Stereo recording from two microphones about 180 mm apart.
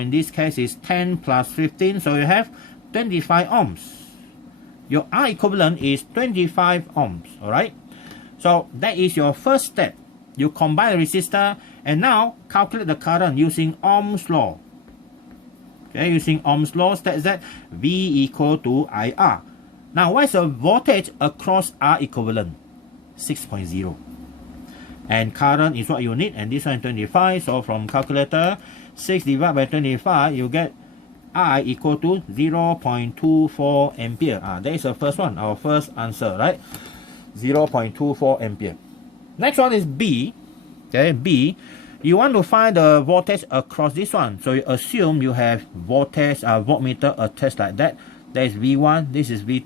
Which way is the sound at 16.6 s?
55° left (ahead or behind).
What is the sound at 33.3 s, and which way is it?
Speech, 45° left (ahead or behind).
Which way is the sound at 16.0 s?
50° left (ahead or behind).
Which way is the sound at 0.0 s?
55° left (ahead or behind).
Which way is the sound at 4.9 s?
55° left (ahead or behind).